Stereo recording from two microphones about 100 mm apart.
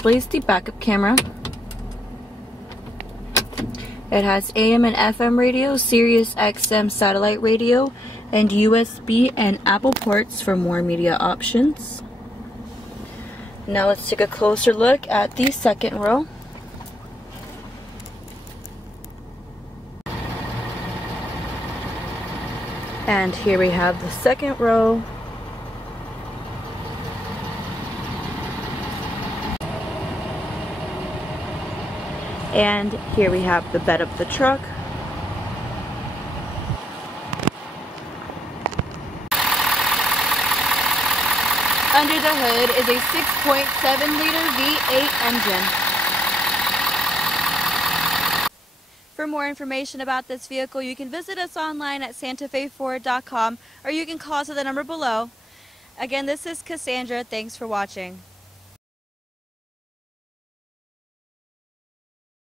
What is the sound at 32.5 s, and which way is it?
Speech, 15° left (ahead or behind).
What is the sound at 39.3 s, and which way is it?
Vehicle, centre (ahead or behind).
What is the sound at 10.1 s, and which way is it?
Speech, 15° left (ahead or behind).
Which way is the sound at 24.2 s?
Centre (ahead or behind).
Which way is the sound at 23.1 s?
10° left (ahead or behind).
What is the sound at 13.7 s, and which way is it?
Speech, 15° left (ahead or behind).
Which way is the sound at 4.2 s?
15° left (ahead or behind).